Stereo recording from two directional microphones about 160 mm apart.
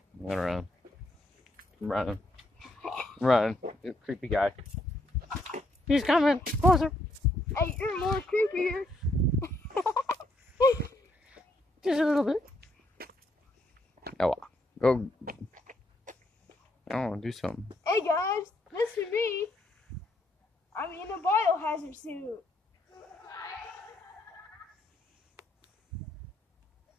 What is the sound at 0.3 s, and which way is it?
Speech, centre (ahead or behind).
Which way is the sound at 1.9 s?
Centre (ahead or behind).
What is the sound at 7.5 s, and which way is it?
Speech, 10° left (ahead or behind).